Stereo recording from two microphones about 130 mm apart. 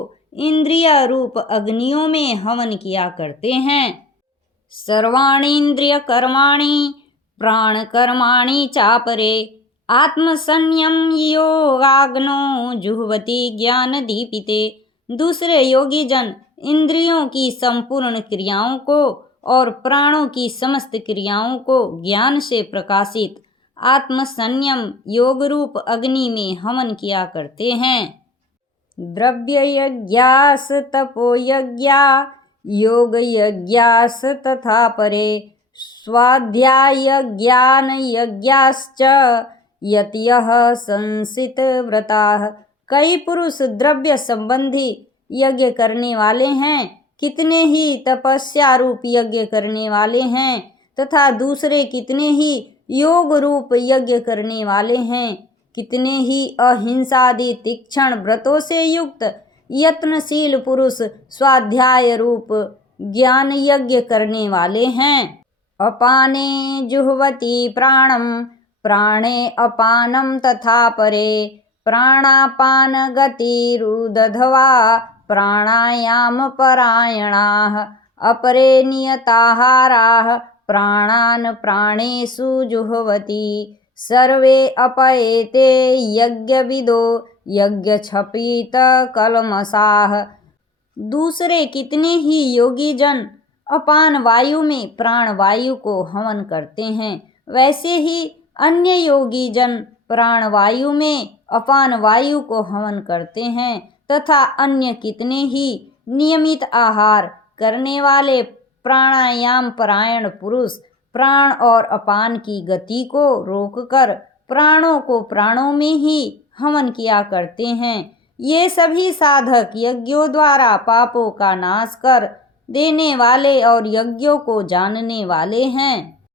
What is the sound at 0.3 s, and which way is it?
Speech, 50° left (ahead or behind).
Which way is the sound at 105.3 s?
40° left (ahead or behind).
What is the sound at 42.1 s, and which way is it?
A woman's voice, 35° left (ahead or behind).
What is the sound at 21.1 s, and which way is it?
Speech, 40° left (ahead or behind).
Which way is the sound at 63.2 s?
35° left (ahead or behind).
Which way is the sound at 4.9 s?
35° left (ahead or behind).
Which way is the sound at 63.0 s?
30° left (ahead or behind).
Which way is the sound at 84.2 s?
35° left (ahead or behind).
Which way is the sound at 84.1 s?
35° left (ahead or behind).